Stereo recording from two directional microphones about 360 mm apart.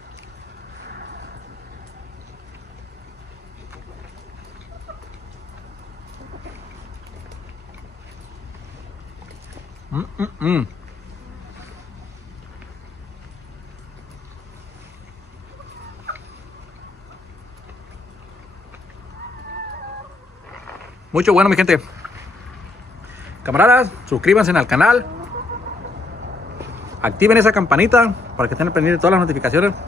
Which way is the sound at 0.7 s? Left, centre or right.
Right.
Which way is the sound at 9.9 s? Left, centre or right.
Centre.